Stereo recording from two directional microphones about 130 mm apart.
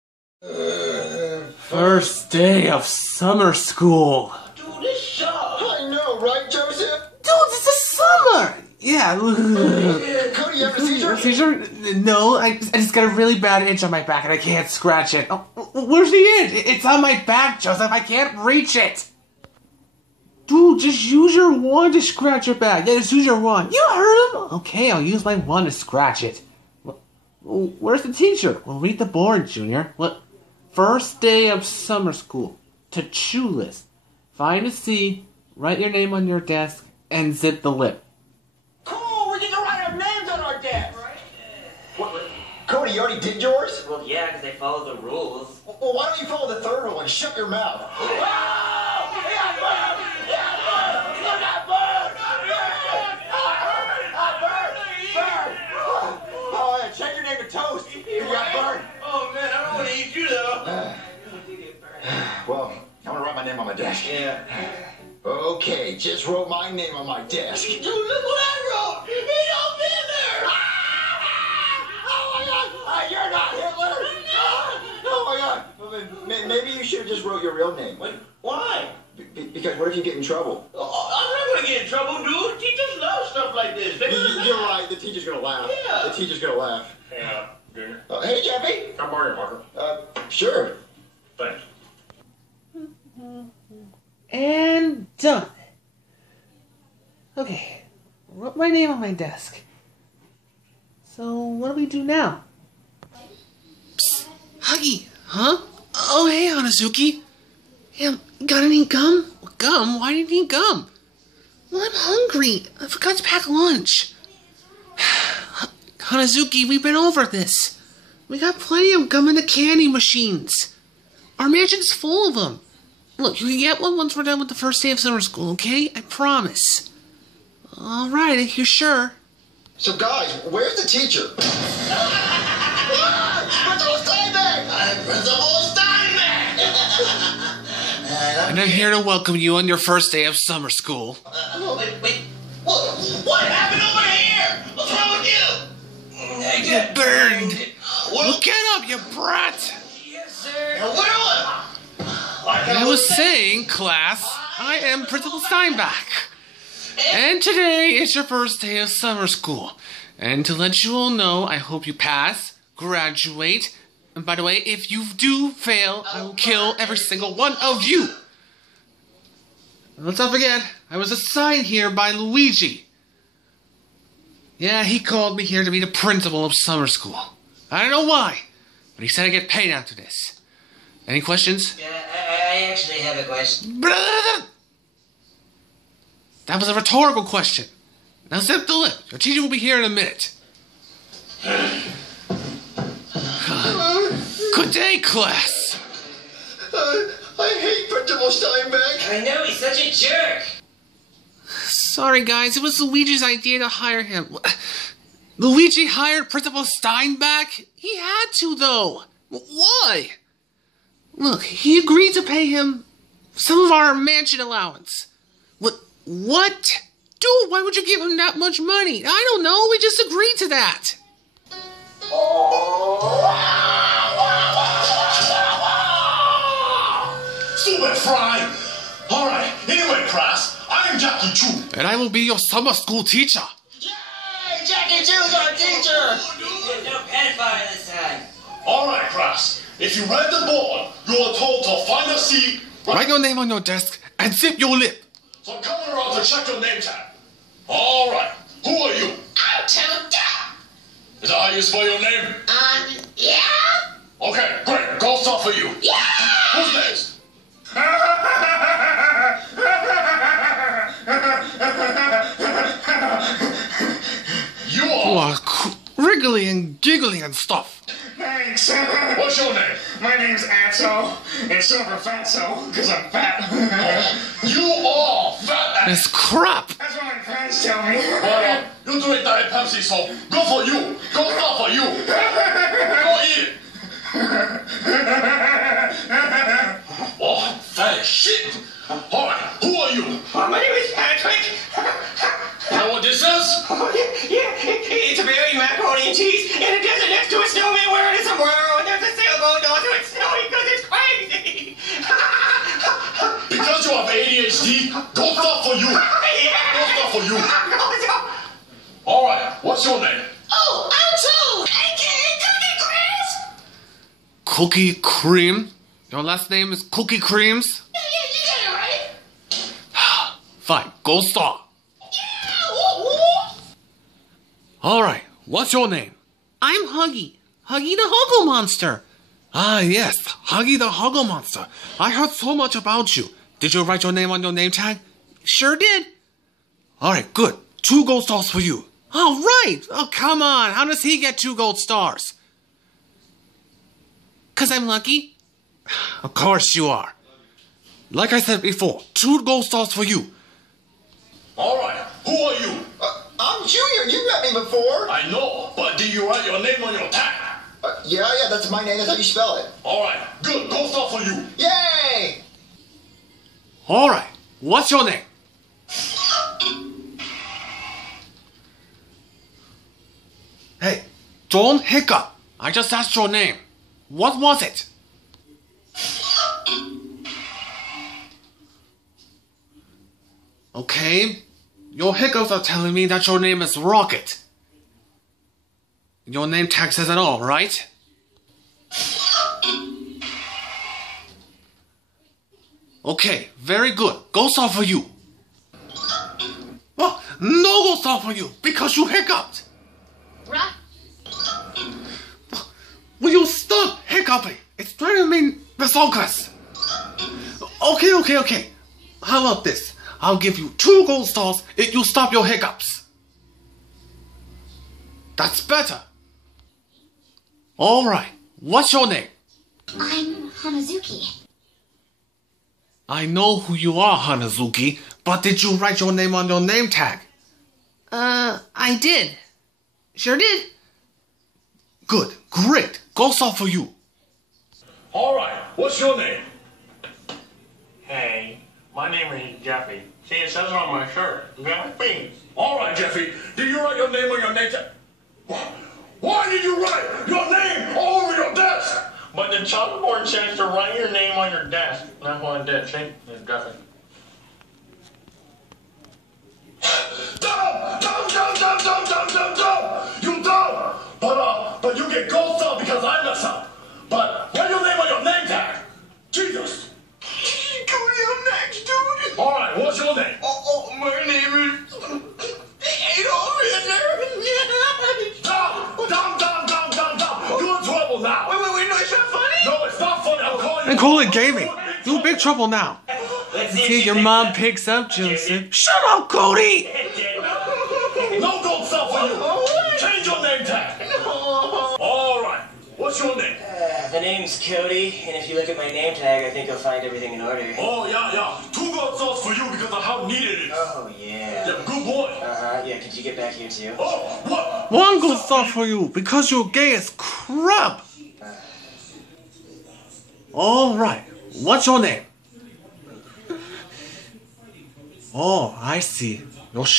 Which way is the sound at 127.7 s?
5° right (ahead or behind).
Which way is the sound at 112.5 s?
5° right (ahead or behind).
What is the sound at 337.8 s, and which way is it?
Speech, 20° right (ahead or behind).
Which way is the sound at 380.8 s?
20° left (ahead or behind).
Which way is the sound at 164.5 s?
10° left (ahead or behind).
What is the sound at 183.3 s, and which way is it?
Speech, 5° left (ahead or behind).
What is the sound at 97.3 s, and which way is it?
A woman's voice, 25° left (ahead or behind).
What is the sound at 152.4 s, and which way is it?
Speech, 10° left (ahead or behind).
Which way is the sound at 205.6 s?
Centre (ahead or behind).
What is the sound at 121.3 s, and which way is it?
Speech, 5° right (ahead or behind).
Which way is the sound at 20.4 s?
35° left (ahead or behind).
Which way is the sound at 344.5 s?
5° right (ahead or behind).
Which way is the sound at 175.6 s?
5° left (ahead or behind).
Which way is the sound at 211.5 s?
10° right (ahead or behind).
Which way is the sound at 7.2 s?
30° left (ahead or behind).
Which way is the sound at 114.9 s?
5° right (ahead or behind).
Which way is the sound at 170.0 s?
10° left (ahead or behind).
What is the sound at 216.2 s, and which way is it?
A woman's voice, 10° right (ahead or behind).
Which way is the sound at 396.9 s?
10° left (ahead or behind).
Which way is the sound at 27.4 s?
35° left (ahead or behind).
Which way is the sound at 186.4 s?
5° left (ahead or behind).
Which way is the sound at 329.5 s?
Centre (ahead or behind).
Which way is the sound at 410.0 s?
15° left (ahead or behind).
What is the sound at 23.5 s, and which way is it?
Speech, 30° left (ahead or behind).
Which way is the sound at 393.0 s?
10° left (ahead or behind).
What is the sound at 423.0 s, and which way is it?
A man's voice, 15° left (ahead or behind).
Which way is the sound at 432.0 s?
15° left (ahead or behind).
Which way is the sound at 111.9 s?
25° right (ahead or behind).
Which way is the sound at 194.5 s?
5° left (ahead or behind).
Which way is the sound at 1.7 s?
25° left (ahead or behind).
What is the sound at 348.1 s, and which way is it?
Speech, 5° right (ahead or behind).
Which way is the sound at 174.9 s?
10° right (ahead or behind).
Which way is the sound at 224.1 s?
5° left (ahead or behind).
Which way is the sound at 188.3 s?
5° left (ahead or behind).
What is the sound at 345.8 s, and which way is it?
Speech, 20° right (ahead or behind).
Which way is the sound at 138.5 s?
10° left (ahead or behind).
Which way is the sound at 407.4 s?
15° left (ahead or behind).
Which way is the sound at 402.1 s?
10° left (ahead or behind).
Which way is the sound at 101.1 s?
25° left (ahead or behind).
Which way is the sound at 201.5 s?
Centre (ahead or behind).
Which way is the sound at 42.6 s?
30° left (ahead or behind).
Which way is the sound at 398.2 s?
15° left (ahead or behind).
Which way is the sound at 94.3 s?
15° left (ahead or behind).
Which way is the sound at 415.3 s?
10° left (ahead or behind).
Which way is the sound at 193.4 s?
5° left (ahead or behind).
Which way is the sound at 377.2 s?
5° left (ahead or behind).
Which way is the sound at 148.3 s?
10° left (ahead or behind).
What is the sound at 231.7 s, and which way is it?
Speech, 5° left (ahead or behind).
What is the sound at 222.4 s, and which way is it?
A woman's voice, centre (ahead or behind).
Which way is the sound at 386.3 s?
5° left (ahead or behind).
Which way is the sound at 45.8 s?
30° left (ahead or behind).